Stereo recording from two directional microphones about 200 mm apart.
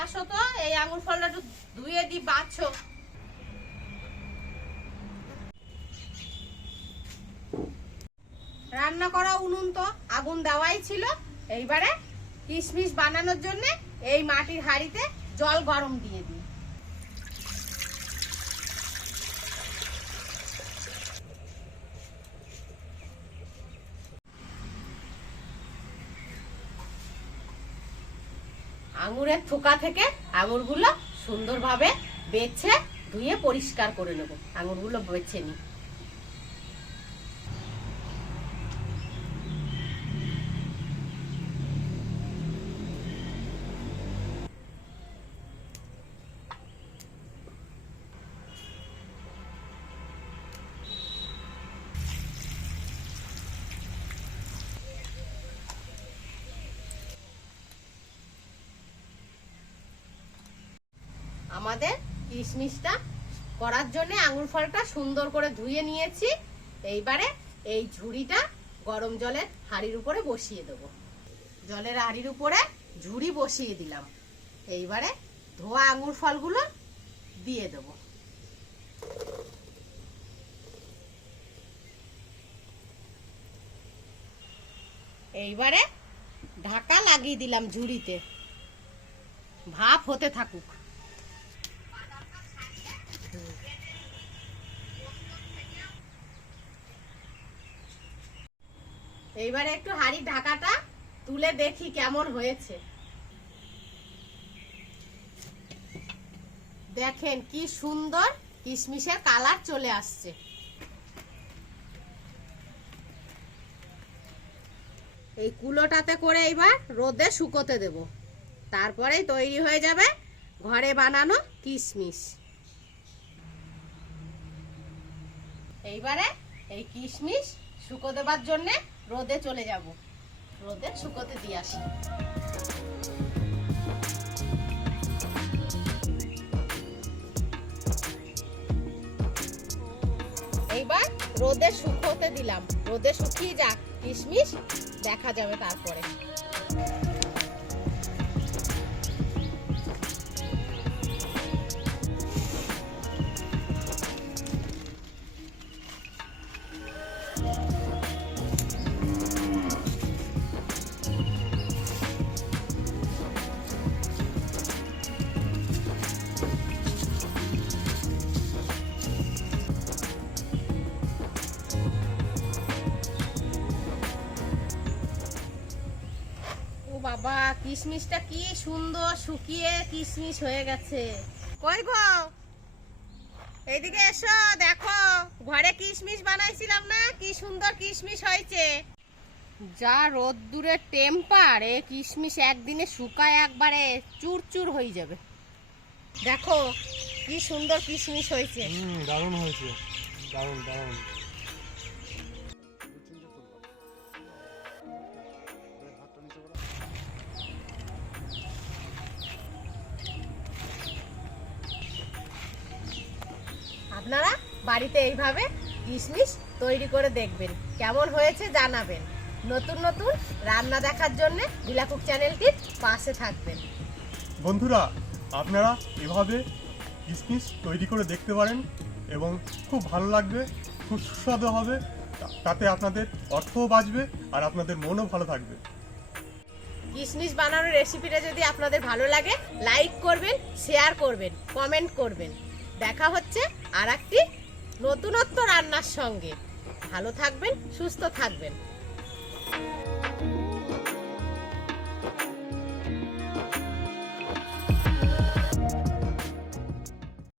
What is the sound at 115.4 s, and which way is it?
A woman's voice, 55° left (ahead or behind).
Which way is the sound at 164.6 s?
Centre (ahead or behind).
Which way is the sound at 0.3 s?
Centre (ahead or behind).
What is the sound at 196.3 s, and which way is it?
Speech, 20° right (ahead or behind).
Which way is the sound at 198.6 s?
35° right (ahead or behind).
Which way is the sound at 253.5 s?
Centre (ahead or behind).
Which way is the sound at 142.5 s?
30° right (ahead or behind).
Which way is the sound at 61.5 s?
Centre (ahead or behind).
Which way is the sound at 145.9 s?
Centre (ahead or behind).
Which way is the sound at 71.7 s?
10° right (ahead or behind).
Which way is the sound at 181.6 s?
10° right (ahead or behind).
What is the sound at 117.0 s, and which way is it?
A woman's voice, 55° left (ahead or behind).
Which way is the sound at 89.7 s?
35° right (ahead or behind).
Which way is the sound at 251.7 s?
Centre (ahead or behind).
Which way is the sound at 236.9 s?
Centre (ahead or behind).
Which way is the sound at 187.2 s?
10° right (ahead or behind).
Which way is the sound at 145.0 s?
25° right (ahead or behind).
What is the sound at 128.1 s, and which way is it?
Speech, centre (ahead or behind).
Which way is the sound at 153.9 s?
Centre (ahead or behind).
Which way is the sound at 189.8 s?
45° right (ahead or behind).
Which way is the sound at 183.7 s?
15° right (ahead or behind).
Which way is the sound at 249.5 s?
Centre (ahead or behind).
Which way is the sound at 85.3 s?
35° right (ahead or behind).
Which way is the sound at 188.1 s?
Centre (ahead or behind).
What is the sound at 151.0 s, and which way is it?
Music, centre (ahead or behind).